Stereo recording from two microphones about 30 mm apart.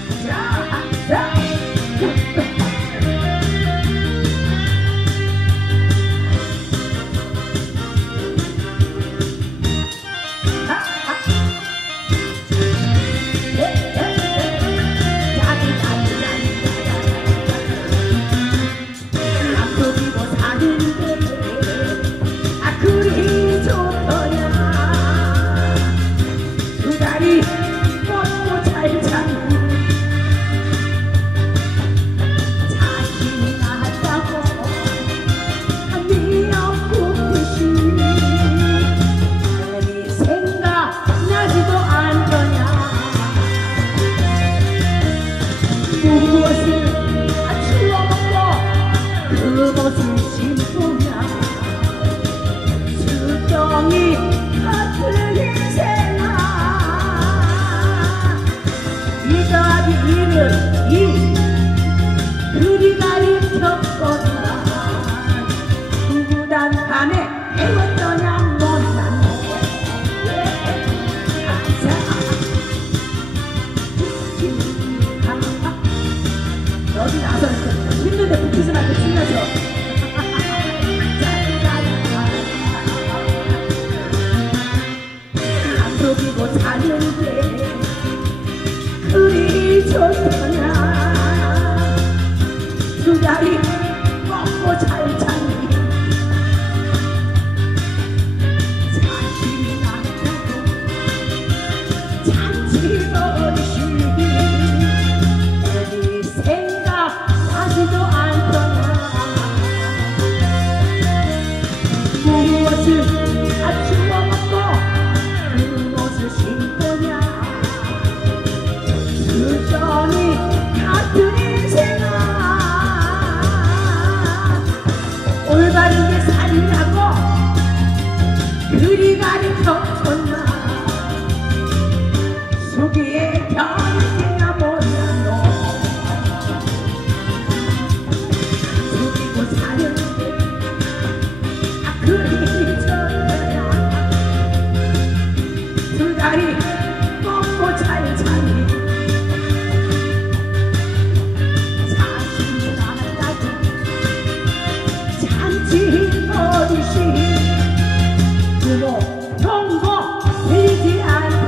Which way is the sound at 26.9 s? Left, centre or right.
Centre.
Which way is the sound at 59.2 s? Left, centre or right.
Centre.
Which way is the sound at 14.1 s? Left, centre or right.
Centre.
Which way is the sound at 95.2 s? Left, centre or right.
Right.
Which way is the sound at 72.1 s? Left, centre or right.
Centre.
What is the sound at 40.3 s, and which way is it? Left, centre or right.
Music, centre.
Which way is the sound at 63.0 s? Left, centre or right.
Centre.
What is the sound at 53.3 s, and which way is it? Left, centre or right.
Music, centre.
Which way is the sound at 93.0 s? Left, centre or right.
Centre.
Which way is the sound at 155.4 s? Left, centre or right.
Centre.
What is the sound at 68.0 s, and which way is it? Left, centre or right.
Music, right.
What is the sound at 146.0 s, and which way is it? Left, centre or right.
Music, centre.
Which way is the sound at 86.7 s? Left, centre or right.
Centre.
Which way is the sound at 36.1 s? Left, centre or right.
Centre.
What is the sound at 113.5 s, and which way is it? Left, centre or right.
Music, centre.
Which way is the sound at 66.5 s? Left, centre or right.
Centre.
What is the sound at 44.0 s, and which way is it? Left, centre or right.
Music, centre.